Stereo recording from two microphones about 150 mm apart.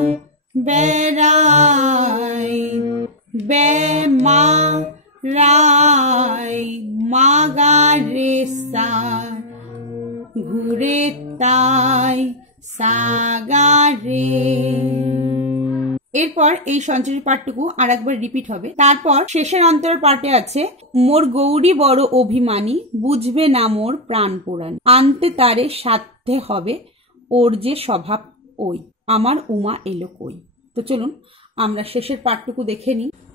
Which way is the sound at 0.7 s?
50° right (ahead or behind).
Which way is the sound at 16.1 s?
50° right (ahead or behind).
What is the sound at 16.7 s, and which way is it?
A woman's voice, 55° right (ahead or behind).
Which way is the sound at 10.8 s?
50° right (ahead or behind).